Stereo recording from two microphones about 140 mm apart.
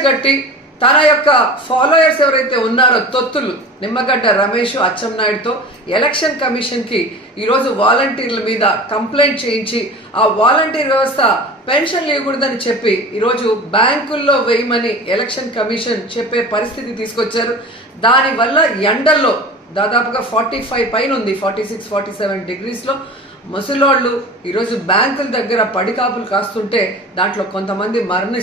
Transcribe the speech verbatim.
గట్టి తన యొక్క ఫాలోయర్స్ ఎవరైతే ఉన్నారో తొత్తులు నిమ్మగడ్డ రమేష్ అచ్చెన్నాయుడుతో ఎలక్షన్ కమిషన్ కి ఈ రోజు వాలంటీర్ల మీద కంప్లైంట్ చేయించి ఆ వాలంటీర్ వ్యవస్థ పెన్షన్ ఇవ్వకూడదని చెప్పి ఈ రోజు బ్యాంకుల్లో వేయమని ఎలక్షన్ కమిషన్ చెప్పే పరిస్థితి తీసుకొచ్చారు. దాని వల్ల ఎండల్లో దాదాపుగా ఫార్టీ ఫైవ్ పైన ఉంది, forty six forty seven degrees లో ముసలోళ్ళు ఈరోజు బ్యాంకుల దగ్గర పడికాపులు కాస్తుంటే దాంట్లో కొంతమంది మరణి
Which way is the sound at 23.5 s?
40° left (ahead or behind).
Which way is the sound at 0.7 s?
40° left (ahead or behind).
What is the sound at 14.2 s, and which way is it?
Speech, 40° left (ahead or behind).